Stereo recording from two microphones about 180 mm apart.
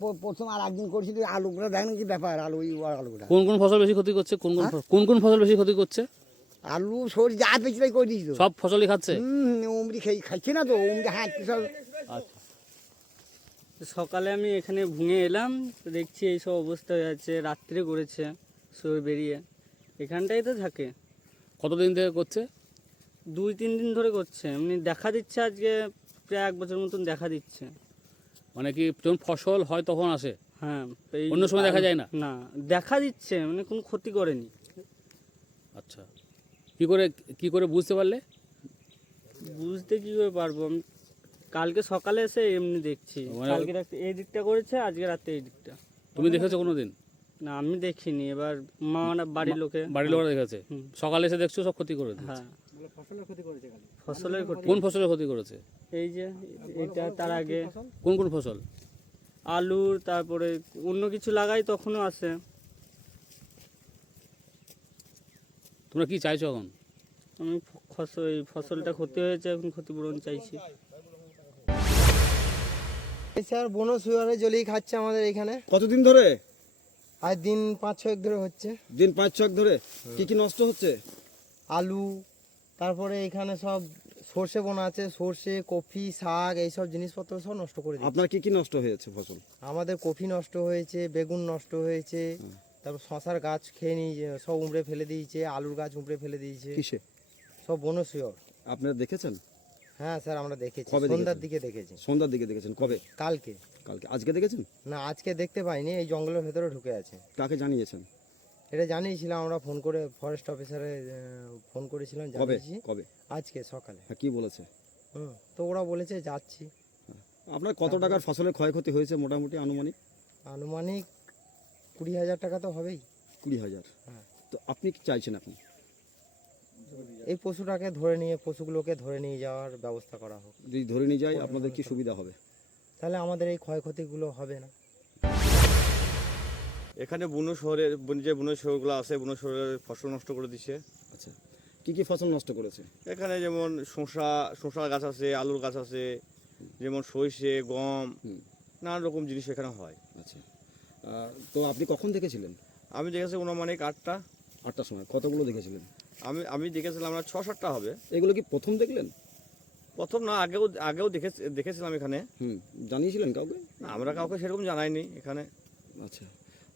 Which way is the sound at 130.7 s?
70° left (ahead or behind).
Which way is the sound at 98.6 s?
75° left (ahead or behind).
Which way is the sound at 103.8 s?
75° left (ahead or behind).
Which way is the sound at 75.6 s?
75° left (ahead or behind).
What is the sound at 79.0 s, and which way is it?
Speech, 70° left (ahead or behind).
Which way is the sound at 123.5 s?
70° left (ahead or behind).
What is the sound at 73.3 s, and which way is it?
Speech, centre (ahead or behind).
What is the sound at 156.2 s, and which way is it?
Speech, 5° left (ahead or behind).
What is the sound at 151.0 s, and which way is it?
Speech, 65° left (ahead or behind).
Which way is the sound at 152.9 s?
Centre (ahead or behind).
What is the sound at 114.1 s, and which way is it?
A man's voice, 75° left (ahead or behind).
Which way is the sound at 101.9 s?
75° left (ahead or behind).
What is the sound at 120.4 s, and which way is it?
Speech, 5° left (ahead or behind).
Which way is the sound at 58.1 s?
Centre (ahead or behind).